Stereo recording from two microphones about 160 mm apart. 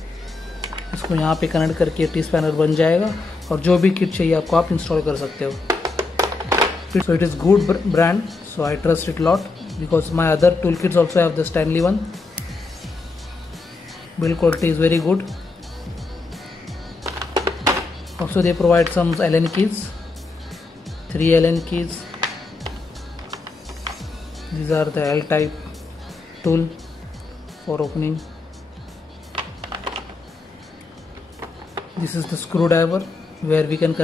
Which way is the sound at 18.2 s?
15° left (ahead or behind).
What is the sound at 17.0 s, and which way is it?
Music, 20° right (ahead or behind).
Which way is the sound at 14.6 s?
15° left (ahead or behind).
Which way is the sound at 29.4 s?
30° right (ahead or behind).